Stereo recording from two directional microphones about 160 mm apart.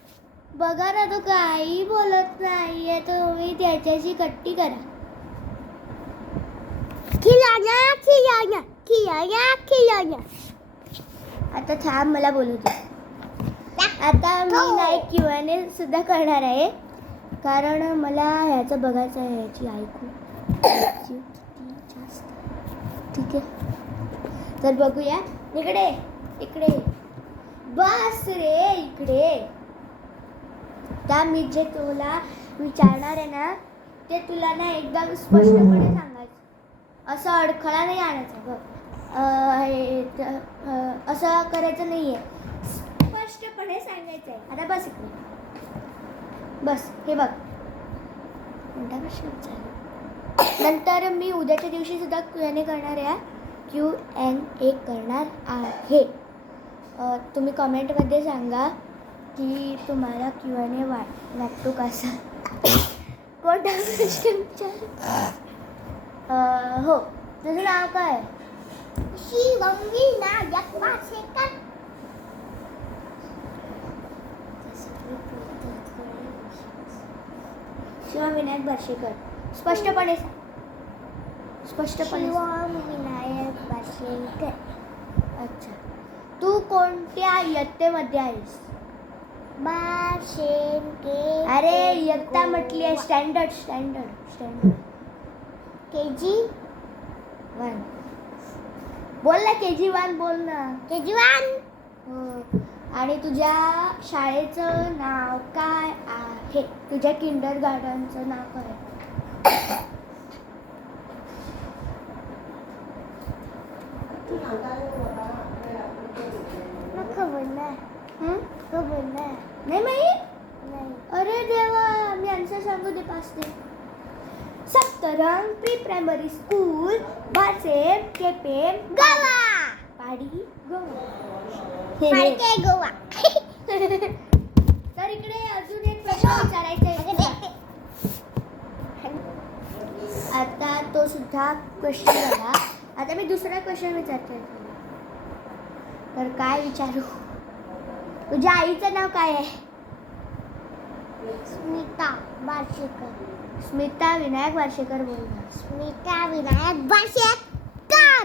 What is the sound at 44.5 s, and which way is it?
A child's voice, 25° right (ahead or behind).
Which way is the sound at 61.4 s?
20° right (ahead or behind).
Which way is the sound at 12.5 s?
5° left (ahead or behind).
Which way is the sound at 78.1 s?
30° right (ahead or behind).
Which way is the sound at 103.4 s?
30° right (ahead or behind).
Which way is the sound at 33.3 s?
Centre (ahead or behind).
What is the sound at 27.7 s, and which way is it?
A child's voice, 25° right (ahead or behind).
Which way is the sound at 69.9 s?
25° left (ahead or behind).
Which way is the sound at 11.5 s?
15° right (ahead or behind).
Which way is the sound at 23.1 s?
20° right (ahead or behind).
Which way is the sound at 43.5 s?
40° right (ahead or behind).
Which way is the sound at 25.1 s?
20° right (ahead or behind).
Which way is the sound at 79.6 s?
20° right (ahead or behind).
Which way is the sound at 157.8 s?
20° left (ahead or behind).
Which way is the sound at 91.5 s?
15° right (ahead or behind).